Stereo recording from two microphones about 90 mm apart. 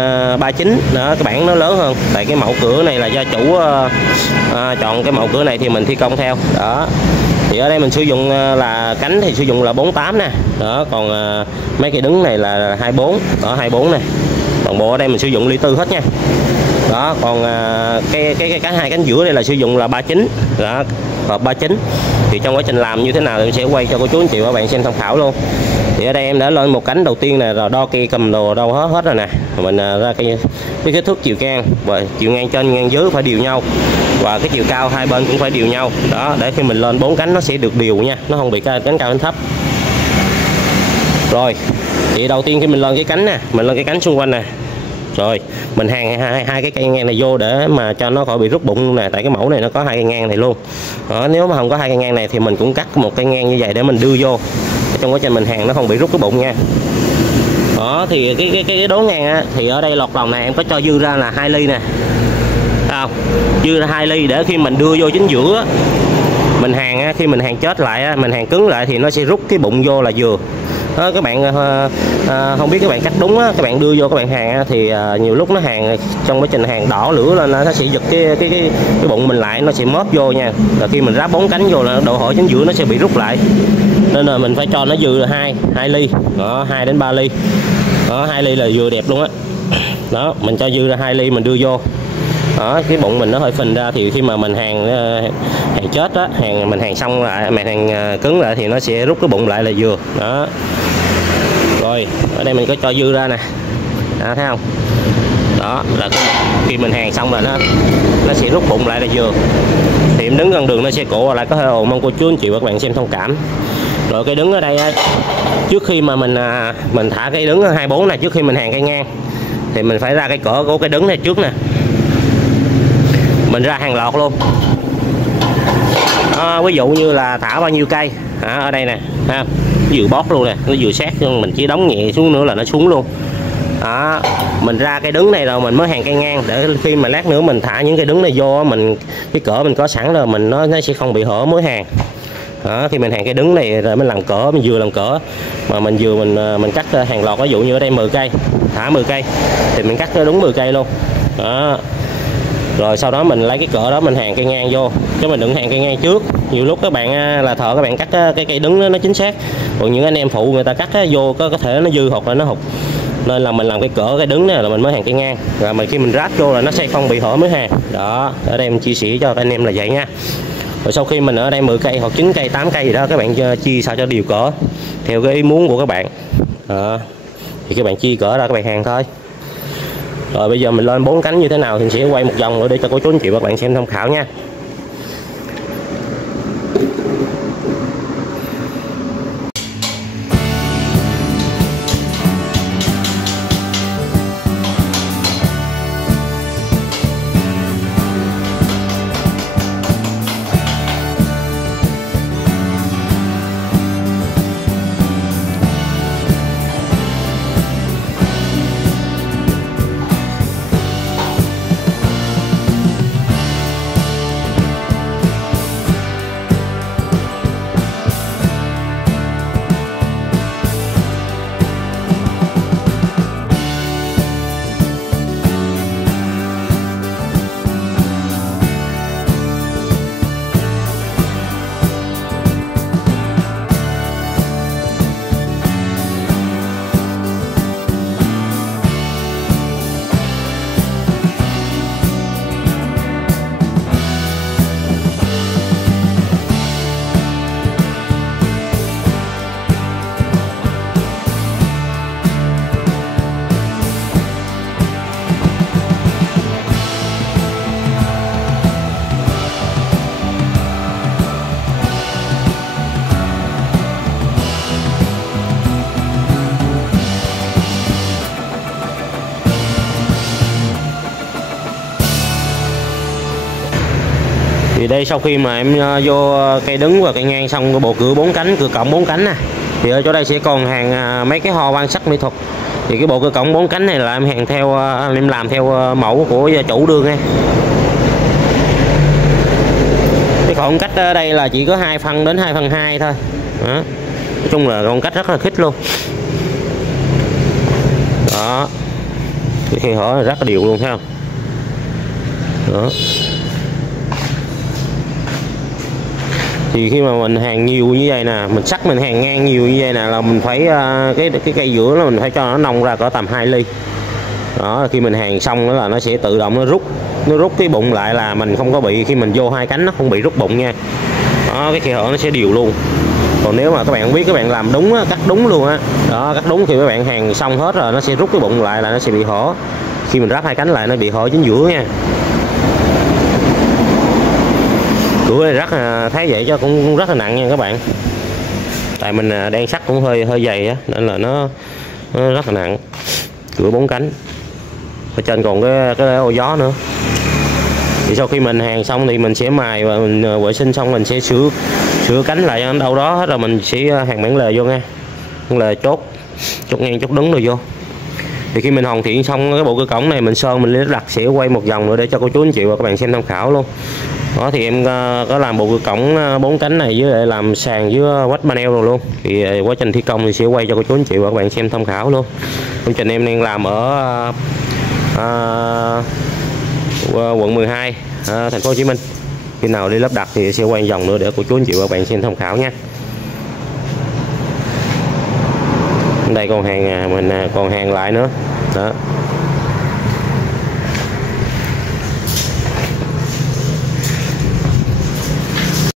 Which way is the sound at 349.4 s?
40° right (ahead or behind).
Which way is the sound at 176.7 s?
90° right.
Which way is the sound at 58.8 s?
45° right (ahead or behind).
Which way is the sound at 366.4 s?
50° right (ahead or behind).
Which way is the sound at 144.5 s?
60° right (ahead or behind).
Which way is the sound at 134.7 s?
40° right (ahead or behind).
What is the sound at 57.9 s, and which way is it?
Speech, 90° right.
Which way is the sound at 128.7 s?
15° right (ahead or behind).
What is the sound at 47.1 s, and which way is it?
Speech, 50° right (ahead or behind).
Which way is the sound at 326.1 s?
55° right (ahead or behind).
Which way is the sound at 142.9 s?
25° right (ahead or behind).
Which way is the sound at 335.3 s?
25° right (ahead or behind).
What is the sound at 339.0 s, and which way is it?
Speech, 20° right (ahead or behind).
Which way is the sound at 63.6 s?
15° right (ahead or behind).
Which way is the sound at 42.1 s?
60° right (ahead or behind).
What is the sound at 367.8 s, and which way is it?
Speech, 50° right (ahead or behind).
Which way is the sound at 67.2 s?
30° right (ahead or behind).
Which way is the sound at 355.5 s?
20° right (ahead or behind).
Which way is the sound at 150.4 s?
60° right (ahead or behind).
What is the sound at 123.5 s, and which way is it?
Speech, 20° right (ahead or behind).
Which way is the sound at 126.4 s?
20° right (ahead or behind).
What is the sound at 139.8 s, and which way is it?
Speech, 45° right (ahead or behind).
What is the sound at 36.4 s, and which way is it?
A man's voice, 40° right (ahead or behind).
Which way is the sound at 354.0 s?
40° right (ahead or behind).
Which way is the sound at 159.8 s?
55° right (ahead or behind).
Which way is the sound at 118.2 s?
40° right (ahead or behind).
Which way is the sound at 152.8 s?
35° right (ahead or behind).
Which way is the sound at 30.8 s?
55° right (ahead or behind).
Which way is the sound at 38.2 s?
55° right (ahead or behind).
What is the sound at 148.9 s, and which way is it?
Speech, 25° right (ahead or behind).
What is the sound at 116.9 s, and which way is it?
Speech, 50° right (ahead or behind).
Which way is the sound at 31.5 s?
35° right (ahead or behind).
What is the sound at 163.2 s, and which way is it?
A man's voice, 85° right.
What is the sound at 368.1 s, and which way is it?
Speech, 30° right (ahead or behind).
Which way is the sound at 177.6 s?
60° right (ahead or behind).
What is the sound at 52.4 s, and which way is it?
Speech, 35° right (ahead or behind).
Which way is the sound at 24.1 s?
45° right (ahead or behind).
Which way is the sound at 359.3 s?
5° right (ahead or behind).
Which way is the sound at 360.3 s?
30° right (ahead or behind).